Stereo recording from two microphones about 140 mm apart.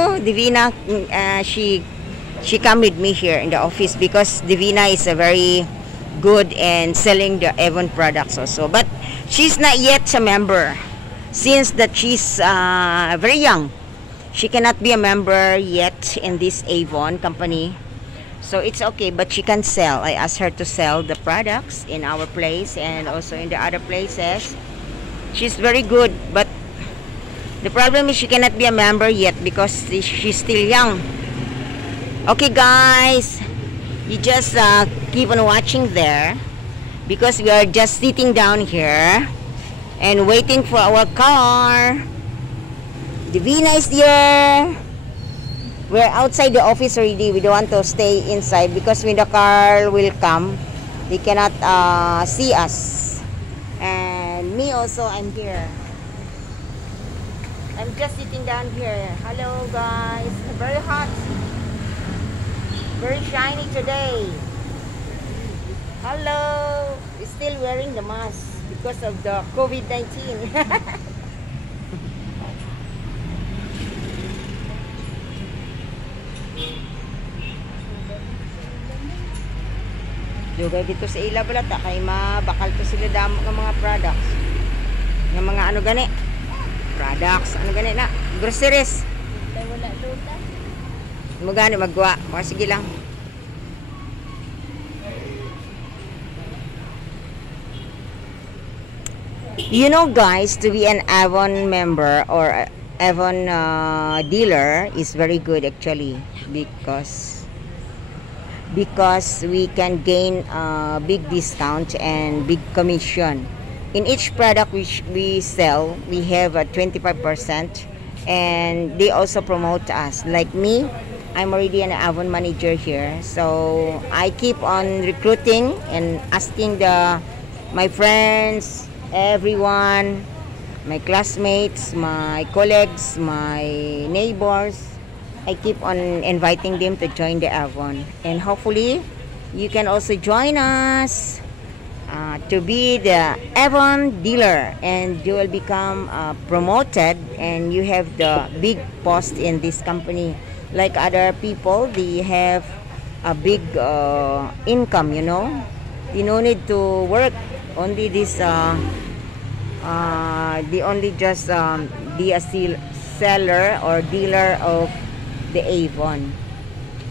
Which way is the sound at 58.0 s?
30° right (ahead or behind).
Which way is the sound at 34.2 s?
35° left (ahead or behind).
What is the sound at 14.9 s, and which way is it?
Speech, 10° left (ahead or behind).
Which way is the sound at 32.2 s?
Centre (ahead or behind).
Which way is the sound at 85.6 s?
25° left (ahead or behind).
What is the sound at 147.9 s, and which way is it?
Speech, 30° left (ahead or behind).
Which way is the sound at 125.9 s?
30° left (ahead or behind).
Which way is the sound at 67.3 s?
30° right (ahead or behind).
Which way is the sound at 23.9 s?
15° left (ahead or behind).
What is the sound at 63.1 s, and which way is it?
Speech, 25° right (ahead or behind).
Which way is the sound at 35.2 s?
40° left (ahead or behind).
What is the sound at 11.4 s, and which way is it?
Speech, 10° right (ahead or behind).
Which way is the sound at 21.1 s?
20° left (ahead or behind).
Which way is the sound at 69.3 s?
35° right (ahead or behind).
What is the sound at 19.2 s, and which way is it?
Speech, 5° left (ahead or behind).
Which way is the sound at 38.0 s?
30° left (ahead or behind).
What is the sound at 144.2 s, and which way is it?
Speech, 25° left (ahead or behind).